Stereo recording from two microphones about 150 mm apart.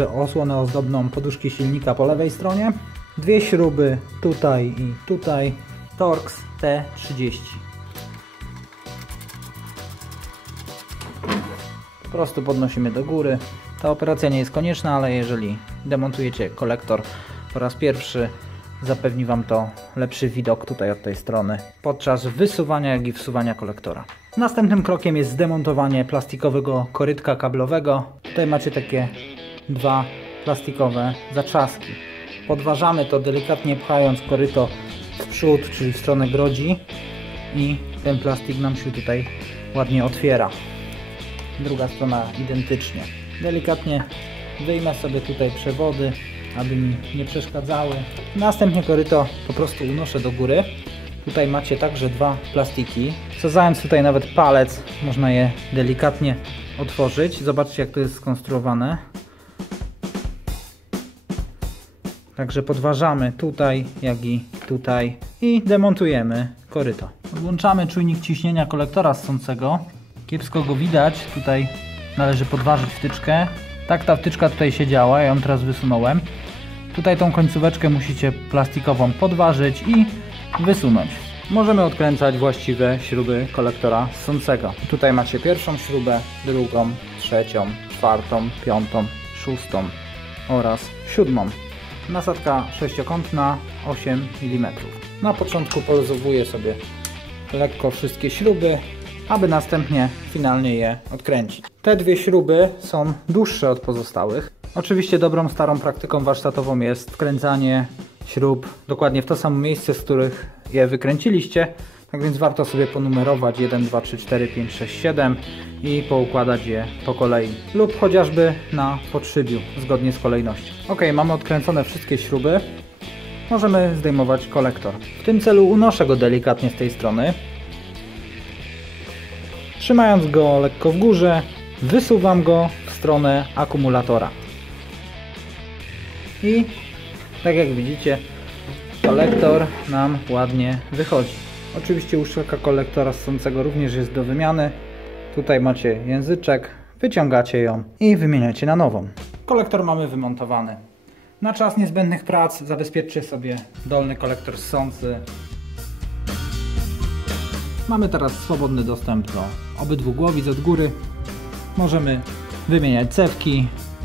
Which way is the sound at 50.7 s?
Centre (ahead or behind).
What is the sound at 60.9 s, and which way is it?
Drum, centre (ahead or behind).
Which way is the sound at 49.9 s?
35° right (ahead or behind).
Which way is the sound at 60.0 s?
Centre (ahead or behind).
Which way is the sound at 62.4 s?
Centre (ahead or behind).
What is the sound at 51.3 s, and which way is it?
Speech, 35° right (ahead or behind).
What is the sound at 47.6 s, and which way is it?
Speech, centre (ahead or behind).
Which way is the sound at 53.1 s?
Centre (ahead or behind).